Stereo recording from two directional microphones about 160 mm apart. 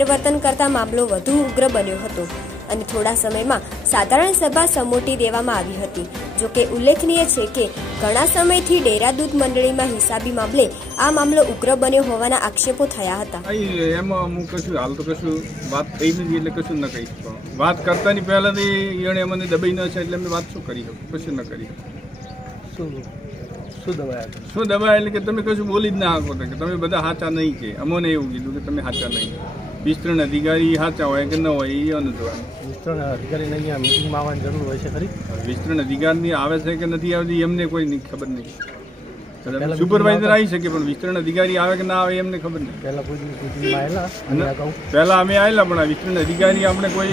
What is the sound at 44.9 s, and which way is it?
A man's voice, centre (ahead or behind).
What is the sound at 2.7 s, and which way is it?
A woman's voice, 15° left (ahead or behind).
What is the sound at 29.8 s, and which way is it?
A man's voice, centre (ahead or behind).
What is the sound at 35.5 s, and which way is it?
A man's voice, centre (ahead or behind).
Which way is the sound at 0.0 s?
10° left (ahead or behind).